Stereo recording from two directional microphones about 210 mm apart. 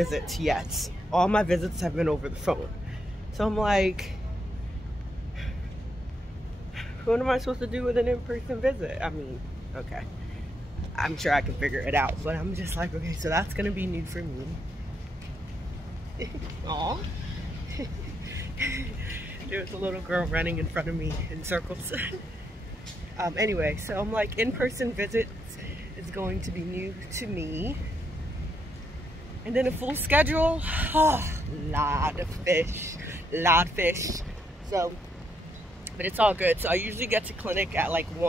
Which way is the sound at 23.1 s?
15° right (ahead or behind).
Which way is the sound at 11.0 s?
Centre (ahead or behind).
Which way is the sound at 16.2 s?
20° right (ahead or behind).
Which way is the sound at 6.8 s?
Centre (ahead or behind).